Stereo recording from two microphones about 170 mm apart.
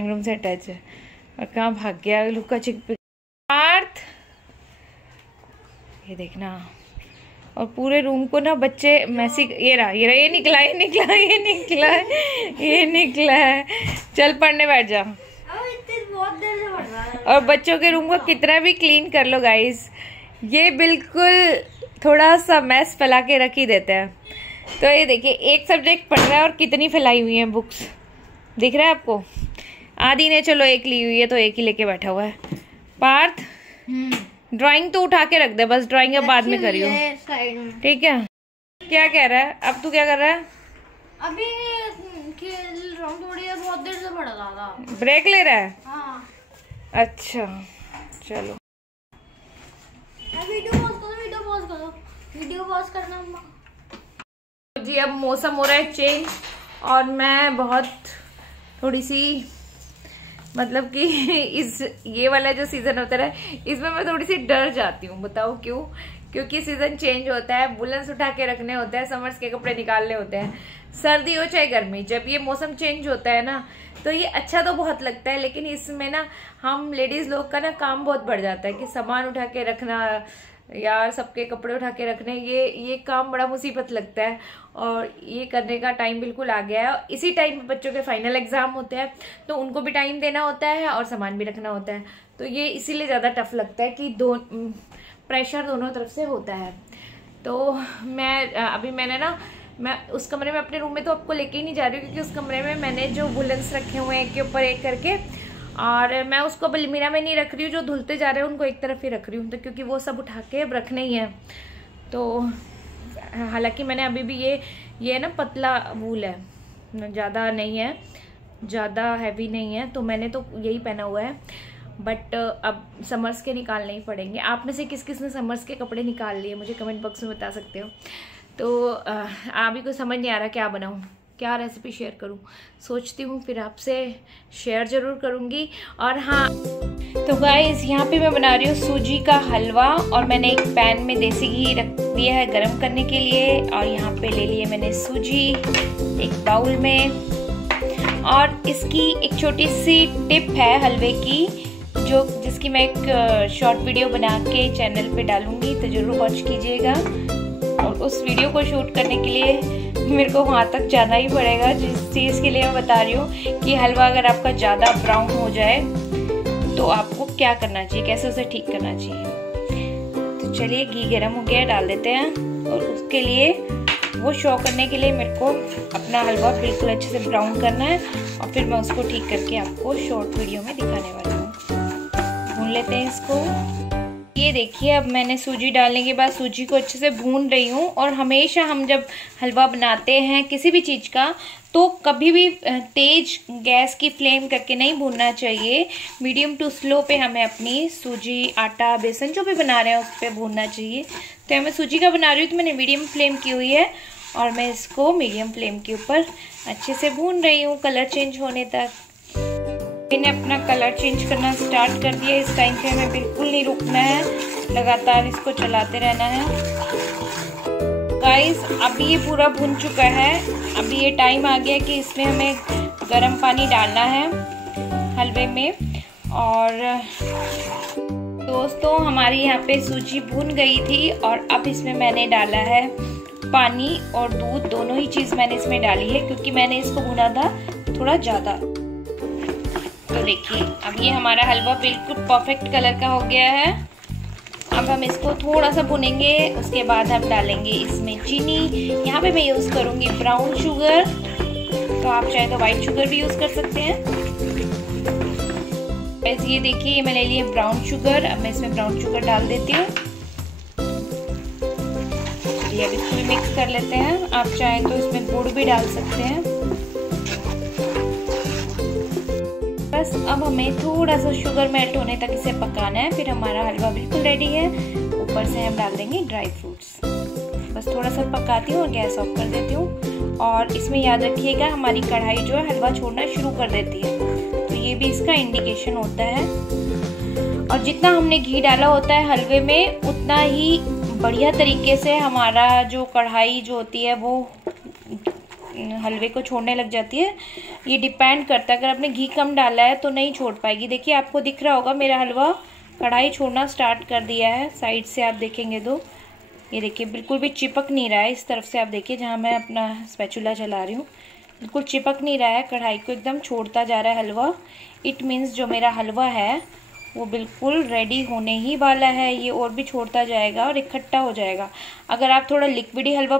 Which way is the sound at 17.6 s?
5° right (ahead or behind).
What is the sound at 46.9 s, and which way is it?
A woman's voice, 15° right (ahead or behind).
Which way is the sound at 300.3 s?
5° left (ahead or behind).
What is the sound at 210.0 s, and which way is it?
Speech, 5° left (ahead or behind).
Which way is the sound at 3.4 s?
5° right (ahead or behind).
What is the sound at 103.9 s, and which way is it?
A woman's voice, 15° right (ahead or behind).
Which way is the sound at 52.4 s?
20° right (ahead or behind).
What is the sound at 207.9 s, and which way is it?
Speech, centre (ahead or behind).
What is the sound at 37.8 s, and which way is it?
A woman's voice, 10° right (ahead or behind).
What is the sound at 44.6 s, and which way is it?
A woman's voice, 5° right (ahead or behind).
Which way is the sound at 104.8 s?
15° right (ahead or behind).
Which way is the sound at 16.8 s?
Centre (ahead or behind).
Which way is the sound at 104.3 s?
Centre (ahead or behind).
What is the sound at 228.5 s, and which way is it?
Speech, 5° left (ahead or behind).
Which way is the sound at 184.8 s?
5° left (ahead or behind).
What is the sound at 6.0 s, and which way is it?
A woman's voice, 5° right (ahead or behind).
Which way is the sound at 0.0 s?
5° right (ahead or behind).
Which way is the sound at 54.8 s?
15° right (ahead or behind).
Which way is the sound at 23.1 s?
5° right (ahead or behind).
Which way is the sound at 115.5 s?
5° right (ahead or behind).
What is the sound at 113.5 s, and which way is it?
A woman's voice, 5° right (ahead or behind).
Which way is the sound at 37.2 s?
15° left (ahead or behind).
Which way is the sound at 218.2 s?
Centre (ahead or behind).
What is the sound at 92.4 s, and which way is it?
A woman's voice, 5° right (ahead or behind).